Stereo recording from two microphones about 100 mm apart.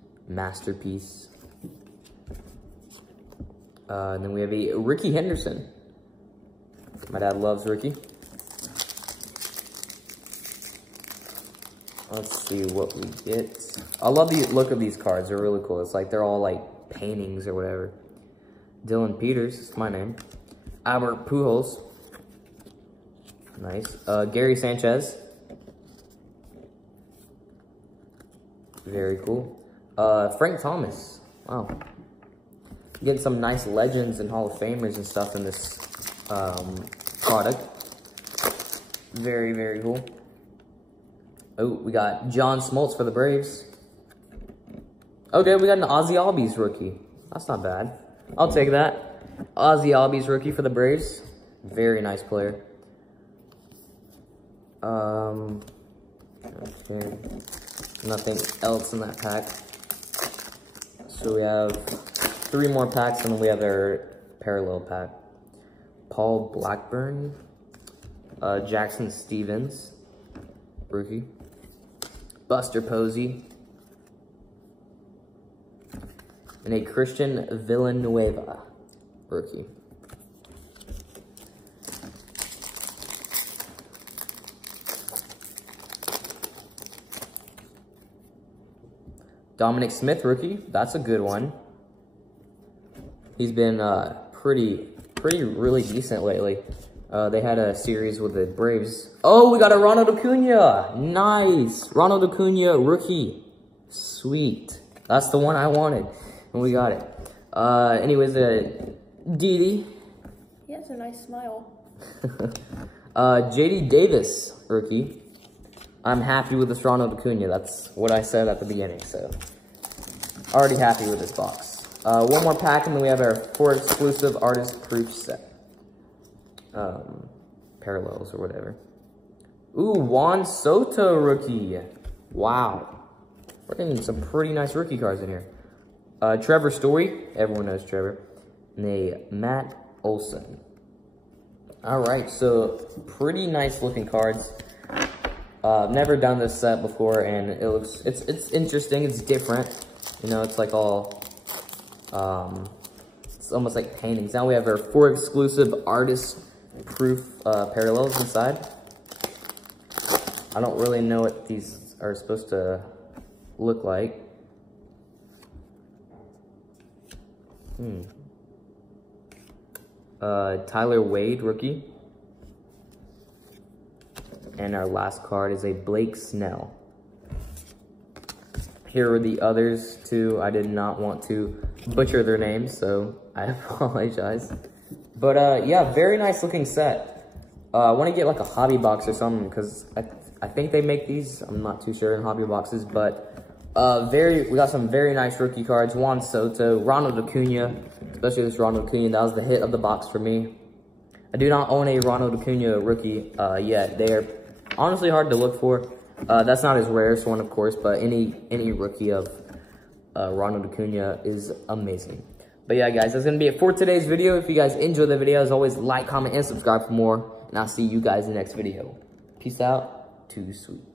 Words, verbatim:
Masterpiece. Uh, and then we have a Rickey Henderson. My dad loves Rickey. Let's see what we get. I love the look of these cards. They're really cool. It's like they're all like paintings or whatever. Dylan Peters, that's my name. Albert Pujols. Nice. Uh, Gary Sanchez. Very cool. Uh, Frank Thomas. Wow. Getting some nice legends and Hall of Famers and stuff in this um, product. Very, very cool. Oh, we got John Smoltz for the Braves. Okay, we got an Ozzie Albies rookie. That's not bad. I'll take that. Ozzie Albies rookie for the Braves. Very nice player. Um, okay. Nothing else in that pack. So we have three more packs, and then we have our parallel pack. Paul Blackburn. Uh, Jackson Stevens. Rookie. Buster Posey. And a Christian Villanueva. Rookie. Dominic Smith, rookie. That's a good one. He's been uh, pretty, pretty, really decent lately. Uh, they had a series with the Braves. Oh, we got a Ronald Acuna. Nice. Ronald Acuna, rookie. Sweet. That's the one I wanted. And we got it. Uh, anyways, uh, Didi. He has a nice smile. uh, J D Davis, rookie. I'm happy with this Ronald Acuna. That's what I said at the beginning, so. Already happy with this box. Uh, one more pack, and then we have our four exclusive artist proof set. Um, parallels or whatever. Ooh, Juan Soto rookie. Wow. We're getting some pretty nice rookie cards in here. Uh, Trevor Story. Everyone knows Trevor. And a Matt Olson. Alright, so pretty nice looking cards. Uh, I've never done this set before, and it looks, it's, it's interesting, it's different. You know, it's like all, um, it's almost like paintings. Now we have our four exclusive artist proof uh, parallels inside. I don't really know what these are supposed to look like. Hmm. Uh, Tyler Wade, rookie. And our last card is a Blake Snell. Here are the others, too. I did not want to butcher their names, so I apologize. But, uh, yeah, very nice looking set. Uh, I want to get, like, a hobby box or something, because I, I think they make these. I'm not too sure in hobby boxes, but uh, very we got some very nice rookie cards. Juan Soto, Ronald Acuna, especially this Ronald Acuna. That was the hit of the box for me. I do not own a Ronald Acuna rookie uh, yet. They are honestly hard to look for. Uh, that's not his rarest one, of course, but any any rookie of uh, Ronald Acuna is amazing. But yeah, guys, that's going to be it for today's video. If you guys enjoyed the video, as always, like, comment, and subscribe for more. And I'll see you guys in the next video. Peace out. Too sweet.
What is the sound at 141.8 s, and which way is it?
Speech, 45° right (ahead or behind).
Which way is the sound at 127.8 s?
40° right (ahead or behind).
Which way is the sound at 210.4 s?
25° right (ahead or behind).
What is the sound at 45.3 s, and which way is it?
Speech, 35° right (ahead or behind).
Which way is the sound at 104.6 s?
40° right (ahead or behind).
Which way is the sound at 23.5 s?
20° right (ahead or behind).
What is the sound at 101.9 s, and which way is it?
A man's voice, 50° right (ahead or behind).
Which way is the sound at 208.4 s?
35° right (ahead or behind).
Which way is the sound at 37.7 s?
40° right (ahead or behind).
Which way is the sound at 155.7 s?
40° right (ahead or behind).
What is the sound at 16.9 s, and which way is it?
Speech, 30° right (ahead or behind).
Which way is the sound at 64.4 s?
15° right (ahead or behind).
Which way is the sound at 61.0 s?
55° right (ahead or behind).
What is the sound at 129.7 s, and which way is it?
A man's voice, 35° right (ahead or behind).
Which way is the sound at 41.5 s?
30° right (ahead or behind).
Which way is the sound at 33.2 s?
40° right (ahead or behind).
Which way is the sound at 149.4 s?
45° right (ahead or behind).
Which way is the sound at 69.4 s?
30° right (ahead or behind).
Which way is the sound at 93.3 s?
50° right (ahead or behind).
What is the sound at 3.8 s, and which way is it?
Speech, 40° right (ahead or behind).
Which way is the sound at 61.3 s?
50° right (ahead or behind).